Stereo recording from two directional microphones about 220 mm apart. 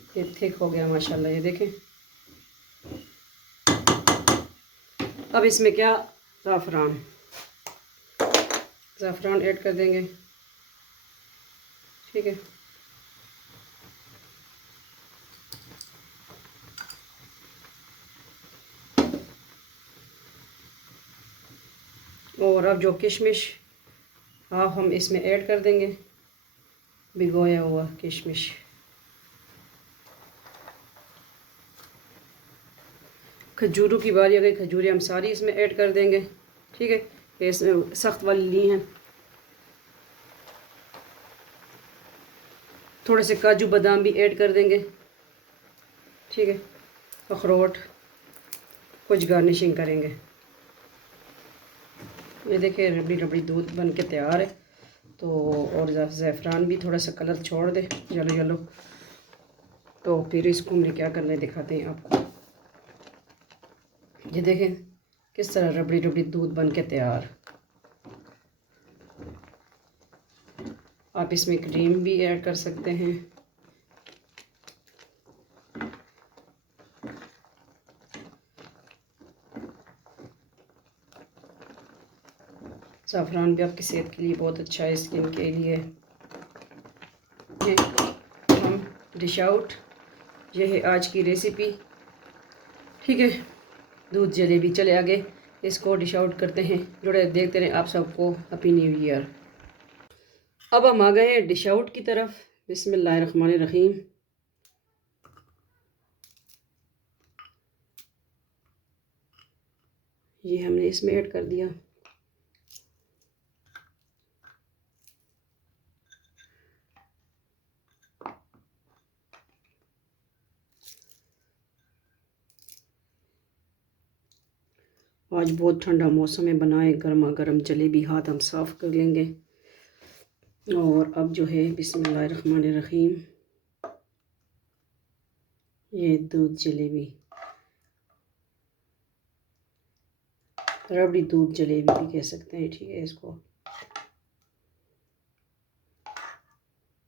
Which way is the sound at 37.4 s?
50° right (ahead or behind).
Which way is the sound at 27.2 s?
45° right (ahead or behind).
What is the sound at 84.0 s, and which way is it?
Speech, 45° right (ahead or behind).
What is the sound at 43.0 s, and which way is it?
Speech, 50° right (ahead or behind).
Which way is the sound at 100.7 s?
40° right (ahead or behind).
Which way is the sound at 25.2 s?
45° right (ahead or behind).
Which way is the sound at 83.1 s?
50° right (ahead or behind).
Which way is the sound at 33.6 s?
50° right (ahead or behind).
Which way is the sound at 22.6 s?
45° right (ahead or behind).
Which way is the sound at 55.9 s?
45° right (ahead or behind).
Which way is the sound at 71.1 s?
45° right (ahead or behind).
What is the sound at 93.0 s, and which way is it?
Speech, 50° right (ahead or behind).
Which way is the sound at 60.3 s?
35° right (ahead or behind).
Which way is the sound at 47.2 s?
50° right (ahead or behind).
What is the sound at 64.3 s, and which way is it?
Speech, 45° right (ahead or behind).